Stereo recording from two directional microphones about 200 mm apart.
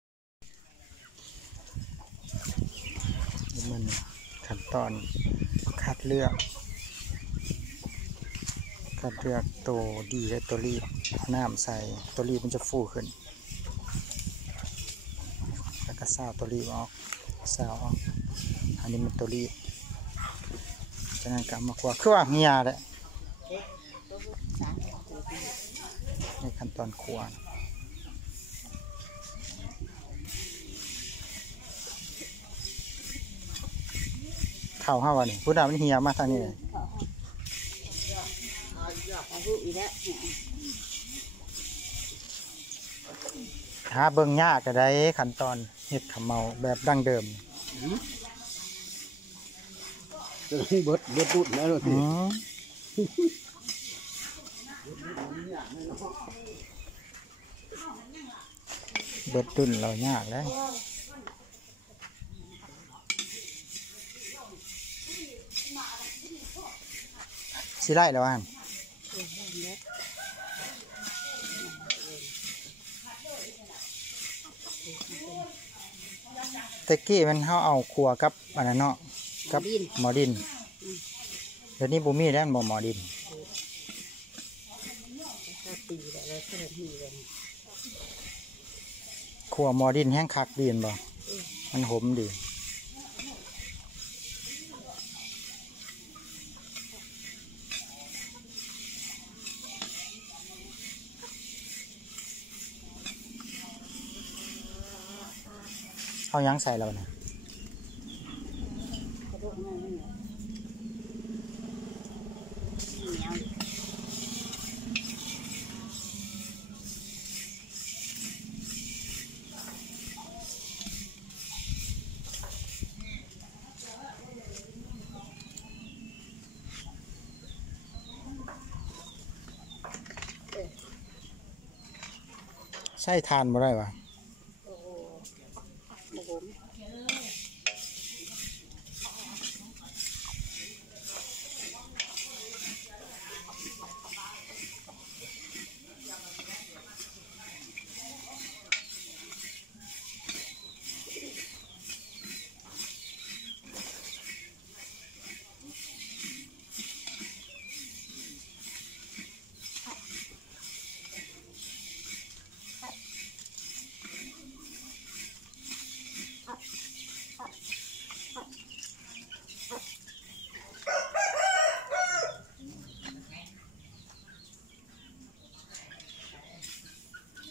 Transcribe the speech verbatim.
มันขั้นตอนคัดเลือกคัดเลือกตัวดีและตัวรีบน้ำใส่ตัวรีบมันจะฟูขึ้นแล้วก็ซาวตัวรีบออกซาวออกอันนี้มันตัวรีบจากนั้นก็มาคั่วคือว่าเงียแหละในขั้นตอนคั่วข้าวห้าวันนี่พูดได้มันเหี่ยมาทางนี้เลยหาเบิ่งยากก็ได้ขั้นตอนเห็ดขมเมาแบบดั้งเดิมจะต้องเบิดเบิดตุ่นแล้วทีเบิดตุ่นเรายากแล้วสิได้แล้วอันตะกี้มันเขาเอาขัวกับอันนั้นเนาะกับหมอดินเดี๋ยวนี้บุมีแล้วบ่หมอดินขัวหมอดินแห้งคักดีนบ่มันหอมดีเอายังใส่เราเนี่ยใช่ทานมาได้ปะ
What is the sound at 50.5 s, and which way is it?
Speech, 10° left (ahead or behind).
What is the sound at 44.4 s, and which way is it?
Speech, 20° left (ahead or behind).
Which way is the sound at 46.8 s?
25° left (ahead or behind).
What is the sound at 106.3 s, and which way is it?
Speech, 25° left (ahead or behind).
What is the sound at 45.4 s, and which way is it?
Speech, 10° left (ahead or behind).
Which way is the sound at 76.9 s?
30° left (ahead or behind).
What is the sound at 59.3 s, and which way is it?
Speech, 30° left (ahead or behind).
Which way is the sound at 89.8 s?
30° left (ahead or behind).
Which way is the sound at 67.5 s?
15° left (ahead or behind).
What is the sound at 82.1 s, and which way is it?
Speech, 30° left (ahead or behind).